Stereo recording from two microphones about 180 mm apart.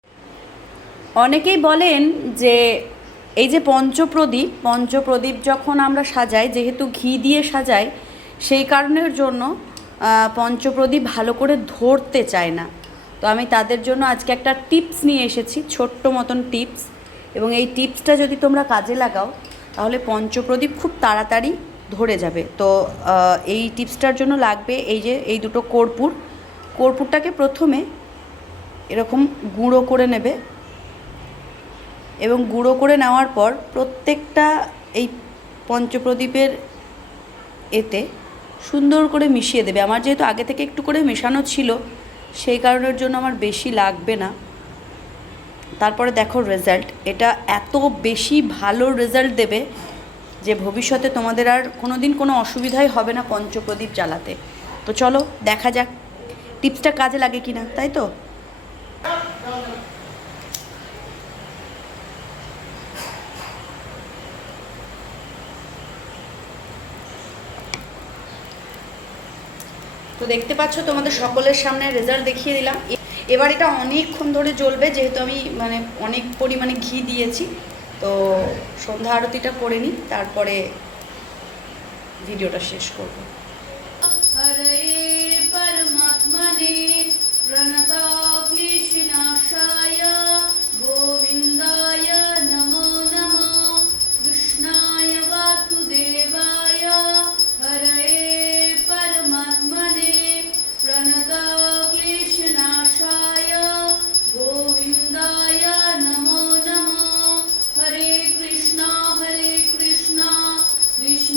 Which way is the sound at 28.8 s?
5° right (ahead or behind).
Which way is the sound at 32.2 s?
Centre (ahead or behind).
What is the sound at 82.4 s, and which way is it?
A woman's voice, 15° right (ahead or behind).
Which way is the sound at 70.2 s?
20° right (ahead or behind).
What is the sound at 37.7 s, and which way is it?
Speech, 5° left (ahead or behind).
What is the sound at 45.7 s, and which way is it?
A woman's voice, 5° left (ahead or behind).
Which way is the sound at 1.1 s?
10° right (ahead or behind).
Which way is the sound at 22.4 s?
Centre (ahead or behind).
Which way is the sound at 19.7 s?
Centre (ahead or behind).